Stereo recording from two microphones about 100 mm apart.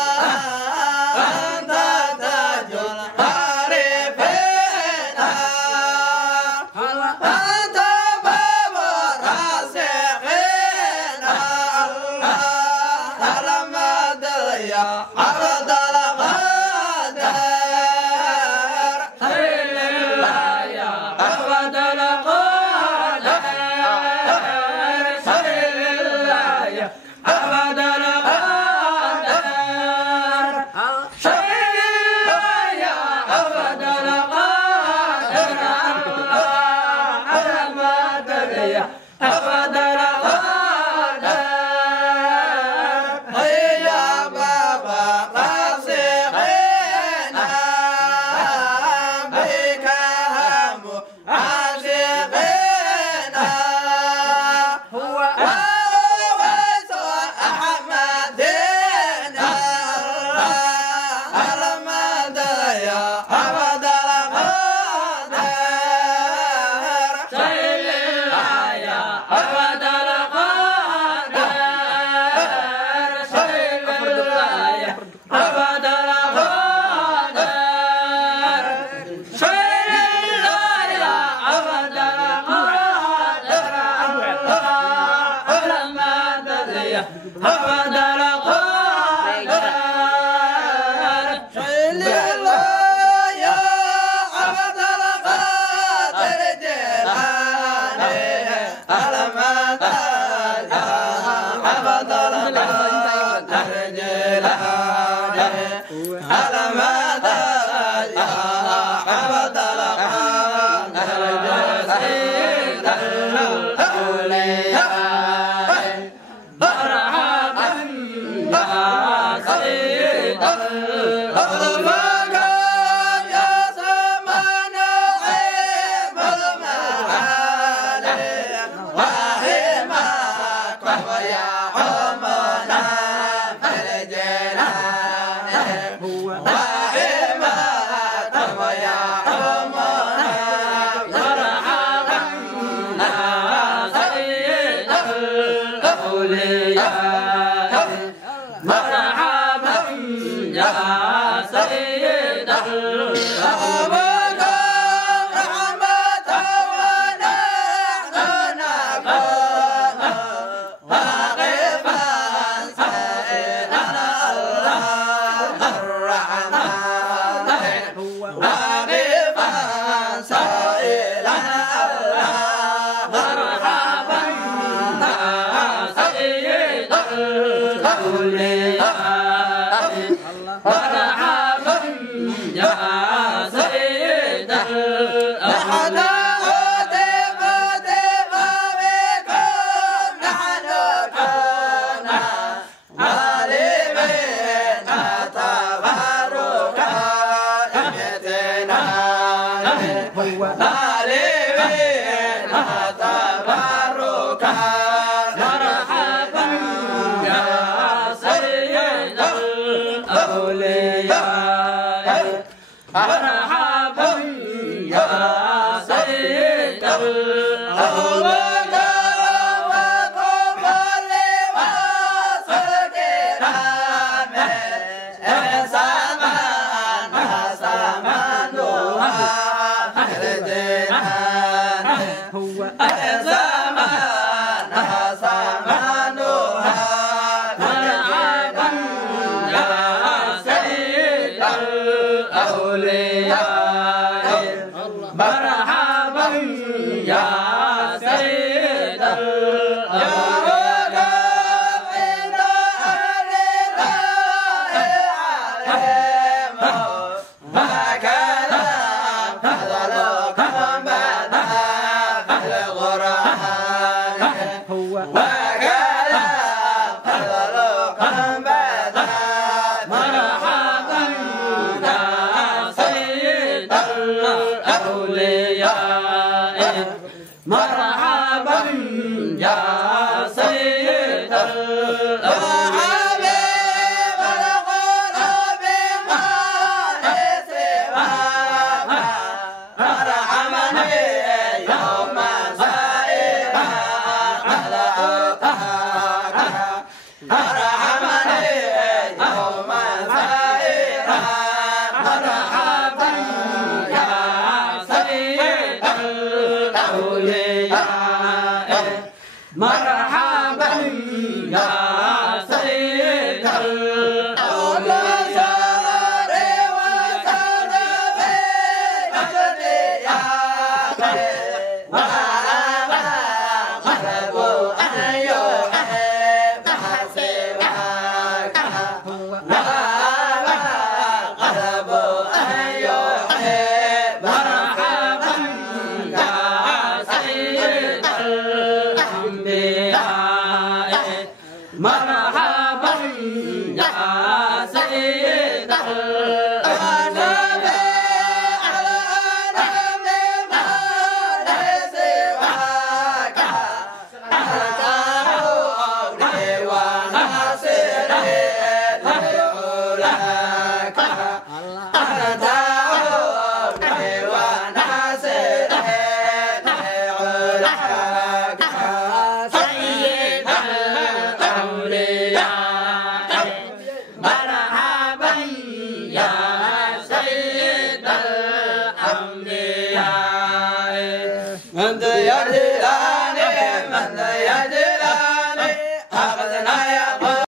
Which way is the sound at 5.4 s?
10° right (ahead or behind).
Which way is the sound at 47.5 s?
10° right (ahead or behind).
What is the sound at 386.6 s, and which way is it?
Chant, 5° right (ahead or behind).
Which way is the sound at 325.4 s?
15° left (ahead or behind).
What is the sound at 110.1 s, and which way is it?
Chant, 15° right (ahead or behind).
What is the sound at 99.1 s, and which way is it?
Mantra, 15° right (ahead or behind).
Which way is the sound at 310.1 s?
10° right (ahead or behind).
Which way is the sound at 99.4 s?
Centre (ahead or behind).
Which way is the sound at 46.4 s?
15° right (ahead or behind).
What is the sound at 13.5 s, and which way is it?
Chant, 10° right (ahead or behind).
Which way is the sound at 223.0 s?
5° right (ahead or behind).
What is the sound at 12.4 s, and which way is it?
Singing, 15° right (ahead or behind).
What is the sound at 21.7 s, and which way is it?
Chant, 35° right (ahead or behind).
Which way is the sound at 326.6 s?
45° left (ahead or behind).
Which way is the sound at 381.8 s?
5° right (ahead or behind).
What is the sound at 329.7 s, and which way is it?
Carnatic music, 10° left (ahead or behind).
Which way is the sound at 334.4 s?
15° right (ahead or behind).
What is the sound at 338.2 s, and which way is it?
Chant, 15° right (ahead or behind).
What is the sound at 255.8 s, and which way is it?
Chant, 10° right (ahead or behind).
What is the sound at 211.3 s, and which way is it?
Chant, 25° right (ahead or behind).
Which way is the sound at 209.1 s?
15° right (ahead or behind).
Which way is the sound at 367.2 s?
15° left (ahead or behind).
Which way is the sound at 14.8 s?
15° right (ahead or behind).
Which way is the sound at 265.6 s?
5° left (ahead or behind).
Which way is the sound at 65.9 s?
10° right (ahead or behind).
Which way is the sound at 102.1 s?
10° right (ahead or behind).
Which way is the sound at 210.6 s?
25° right (ahead or behind).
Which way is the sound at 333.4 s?
10° left (ahead or behind).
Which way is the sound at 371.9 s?
45° left (ahead or behind).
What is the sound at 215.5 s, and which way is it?
Mantra, 15° right (ahead or behind).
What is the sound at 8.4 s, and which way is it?
Crowd, 5° right (ahead or behind).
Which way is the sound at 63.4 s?
15° right (ahead or behind).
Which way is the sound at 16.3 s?
15° right (ahead or behind).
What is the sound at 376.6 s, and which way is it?
Chant, 45° left (ahead or behind).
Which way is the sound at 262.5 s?
15° left (ahead or behind).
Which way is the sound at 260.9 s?
10° left (ahead or behind).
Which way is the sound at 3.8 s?
10° right (ahead or behind).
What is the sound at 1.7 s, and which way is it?
Chant, 5° left (ahead or behind).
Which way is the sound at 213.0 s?
15° right (ahead or behind).